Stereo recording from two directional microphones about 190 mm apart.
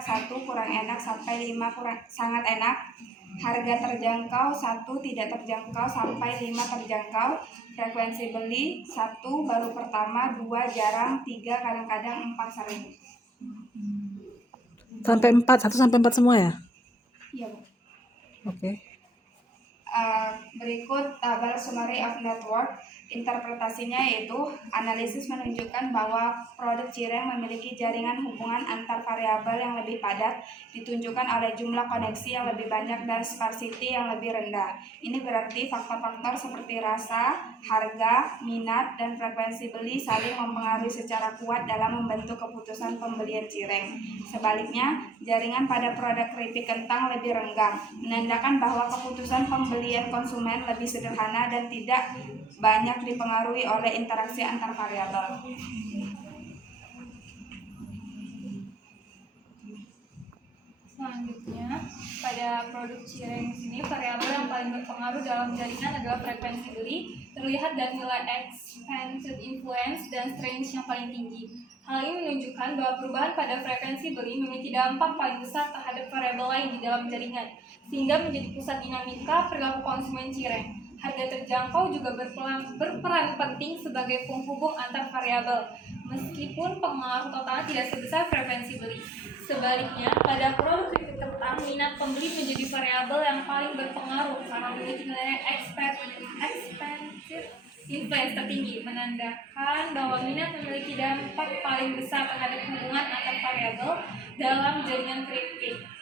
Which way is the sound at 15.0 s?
10° left (ahead or behind).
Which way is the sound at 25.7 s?
25° left (ahead or behind).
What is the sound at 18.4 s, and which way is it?
A woman's voice, 10° left (ahead or behind).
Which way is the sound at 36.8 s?
25° left (ahead or behind).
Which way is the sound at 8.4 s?
30° left (ahead or behind).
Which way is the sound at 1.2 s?
20° left (ahead or behind).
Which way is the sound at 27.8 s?
25° left (ahead or behind).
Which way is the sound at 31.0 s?
25° left (ahead or behind).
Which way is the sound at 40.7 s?
20° left (ahead or behind).